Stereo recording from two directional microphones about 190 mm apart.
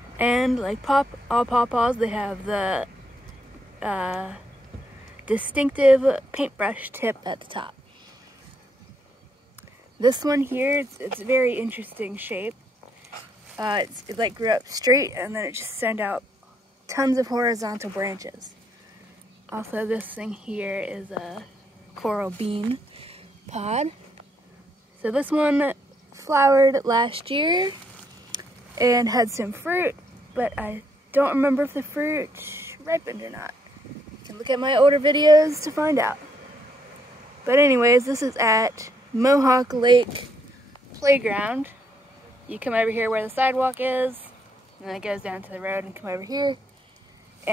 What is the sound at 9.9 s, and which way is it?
Speech, 20° right (ahead or behind).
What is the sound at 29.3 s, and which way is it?
A woman's voice, 10° right (ahead or behind).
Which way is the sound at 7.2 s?
25° right (ahead or behind).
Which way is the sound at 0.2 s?
5° right (ahead or behind).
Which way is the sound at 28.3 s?
20° right (ahead or behind).